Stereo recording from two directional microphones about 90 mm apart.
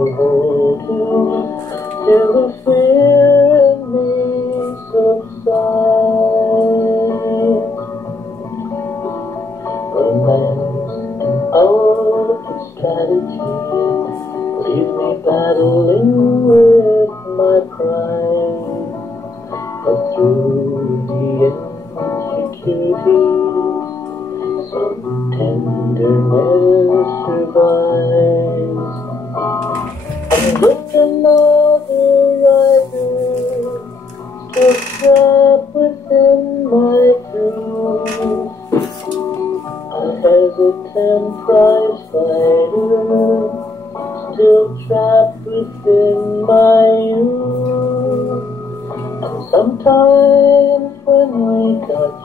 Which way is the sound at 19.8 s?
35° left (ahead or behind).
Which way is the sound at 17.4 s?
35° left (ahead or behind).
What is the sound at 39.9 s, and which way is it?
Music, 35° left (ahead or behind).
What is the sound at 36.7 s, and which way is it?
Music, 35° left (ahead or behind).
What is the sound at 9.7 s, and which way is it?
Music, 35° left (ahead or behind).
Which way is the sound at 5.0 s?
35° left (ahead or behind).